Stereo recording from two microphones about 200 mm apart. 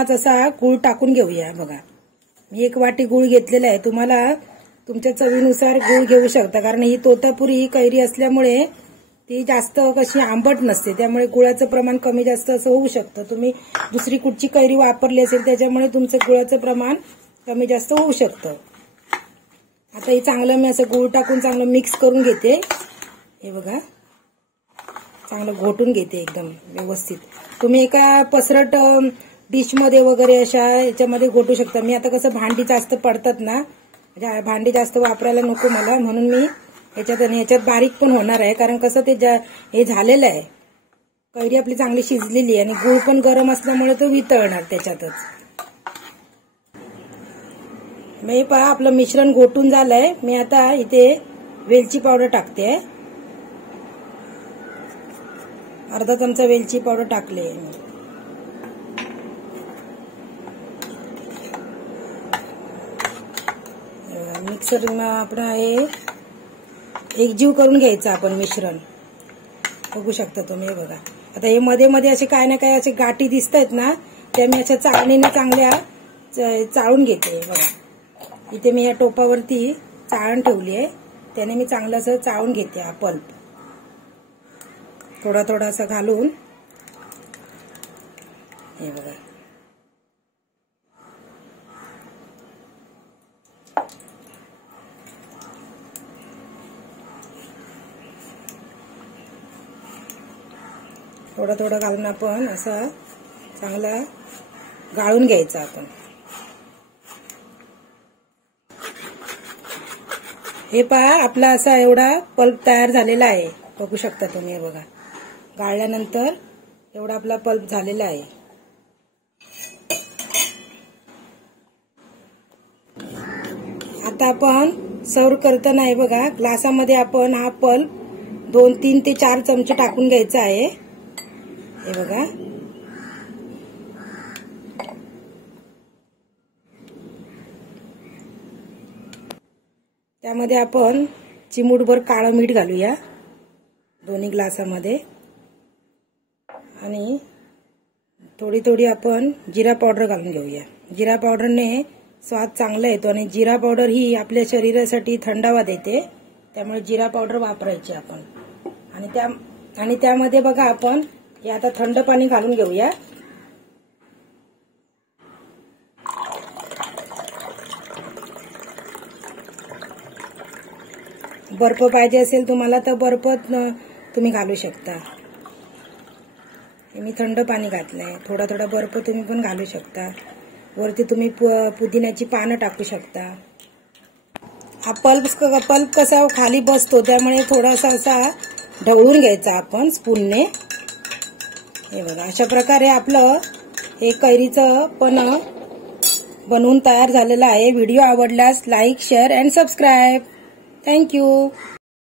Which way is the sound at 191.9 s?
55° right (ahead or behind).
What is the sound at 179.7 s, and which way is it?
A woman's voice, 50° right (ahead or behind).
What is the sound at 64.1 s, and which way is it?
Speech, 50° right (ahead or behind).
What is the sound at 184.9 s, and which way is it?
A woman's voice, 45° right (ahead or behind).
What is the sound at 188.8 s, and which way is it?
A woman's voice, 45° right (ahead or behind).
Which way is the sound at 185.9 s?
50° right (ahead or behind).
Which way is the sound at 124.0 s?
45° right (ahead or behind).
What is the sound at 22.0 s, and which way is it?
A woman's voice, 45° right (ahead or behind).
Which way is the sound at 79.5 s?
15° right (ahead or behind).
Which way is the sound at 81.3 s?
50° right (ahead or behind).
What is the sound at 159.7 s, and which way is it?
Speech, 55° right (ahead or behind).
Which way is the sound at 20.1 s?
45° right (ahead or behind).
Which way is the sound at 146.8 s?
60° right (ahead or behind).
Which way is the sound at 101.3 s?
55° right (ahead or behind).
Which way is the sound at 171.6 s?
45° right (ahead or behind).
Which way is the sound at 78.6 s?
55° right (ahead or behind).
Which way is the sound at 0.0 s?
50° right (ahead or behind).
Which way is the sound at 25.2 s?
50° right (ahead or behind).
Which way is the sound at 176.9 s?
55° right (ahead or behind).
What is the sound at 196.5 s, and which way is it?
A woman's voice, 45° right (ahead or behind).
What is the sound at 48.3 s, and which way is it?
A woman's voice, 50° right (ahead or behind).